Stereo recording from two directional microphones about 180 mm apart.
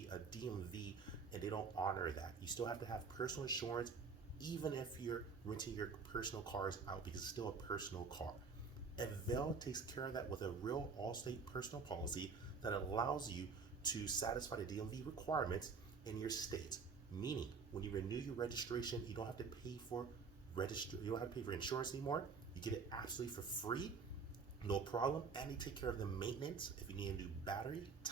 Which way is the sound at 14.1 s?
25° left (ahead or behind).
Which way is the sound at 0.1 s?
25° left (ahead or behind).